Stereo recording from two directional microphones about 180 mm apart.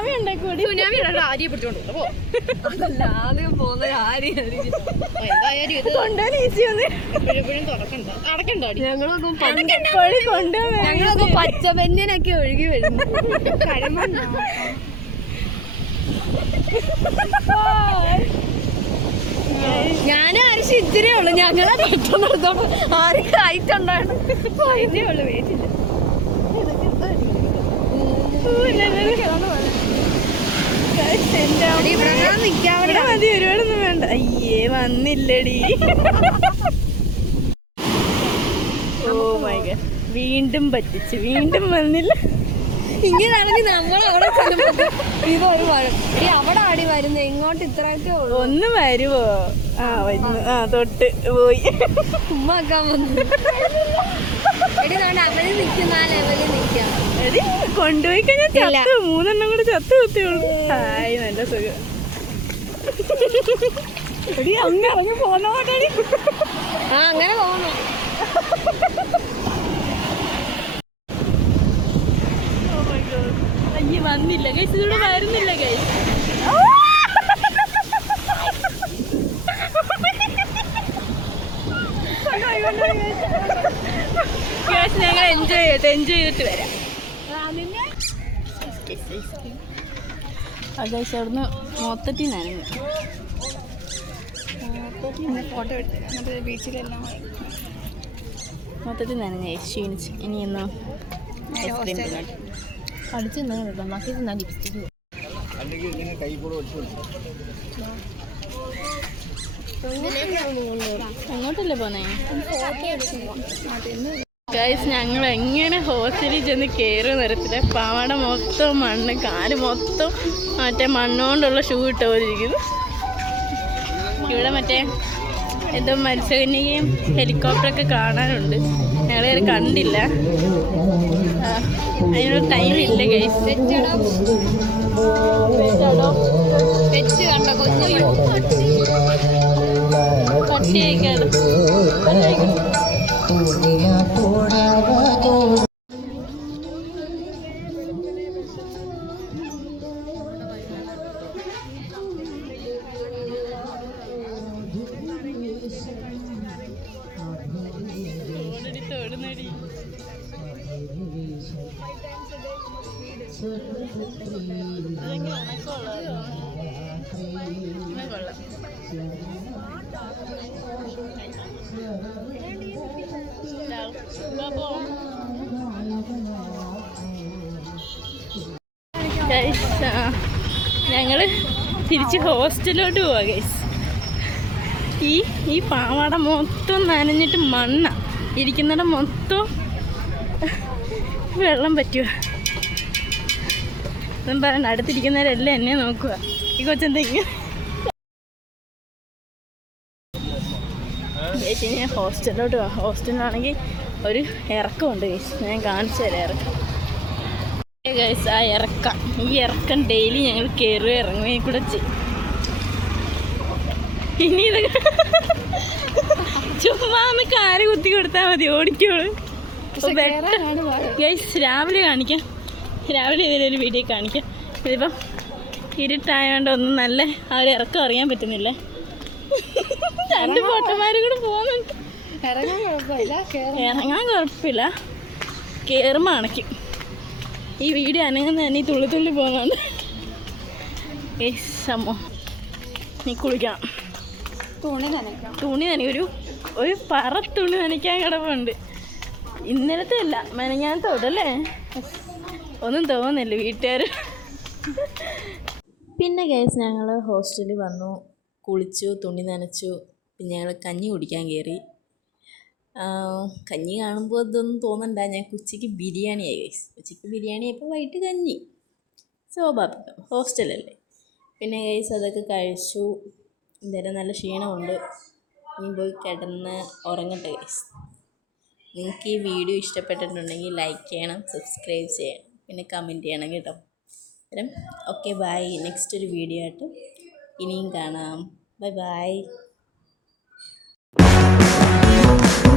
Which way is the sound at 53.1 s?
15° left (ahead or behind).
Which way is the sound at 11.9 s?
50° right (ahead or behind).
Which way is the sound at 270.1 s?
45° left (ahead or behind).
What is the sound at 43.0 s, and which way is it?
Speech, 40° right (ahead or behind).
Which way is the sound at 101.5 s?
55° left (ahead or behind).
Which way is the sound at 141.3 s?
60° right (ahead or behind).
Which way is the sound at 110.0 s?
60° left (ahead or behind).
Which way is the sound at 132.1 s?
10° left (ahead or behind).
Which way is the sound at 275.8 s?
35° left (ahead or behind).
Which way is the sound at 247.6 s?
10° left (ahead or behind).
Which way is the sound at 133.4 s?
45° right (ahead or behind).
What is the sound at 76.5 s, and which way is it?
Vehicle, centre (ahead or behind).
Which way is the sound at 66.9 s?
35° right (ahead or behind).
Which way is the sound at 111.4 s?
25° left (ahead or behind).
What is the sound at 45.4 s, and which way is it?
Speech, 40° right (ahead or behind).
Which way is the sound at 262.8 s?
50° left (ahead or behind).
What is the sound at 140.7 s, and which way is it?
Music, centre (ahead or behind).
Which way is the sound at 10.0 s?
15° left (ahead or behind).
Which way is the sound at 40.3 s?
10° left (ahead or behind).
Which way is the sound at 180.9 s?
15° left (ahead or behind).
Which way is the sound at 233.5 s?
30° left (ahead or behind).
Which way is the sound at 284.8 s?
45° left (ahead or behind).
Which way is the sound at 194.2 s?
15° left (ahead or behind).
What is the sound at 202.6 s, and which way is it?
Speech, 15° left (ahead or behind).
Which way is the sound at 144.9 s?
50° left (ahead or behind).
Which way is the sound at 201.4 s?
10° left (ahead or behind).